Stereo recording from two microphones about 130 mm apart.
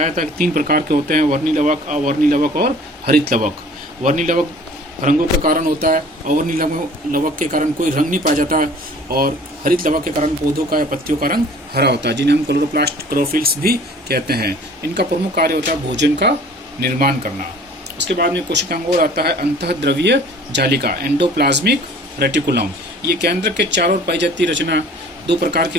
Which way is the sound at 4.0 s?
85° right.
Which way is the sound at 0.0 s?
85° right.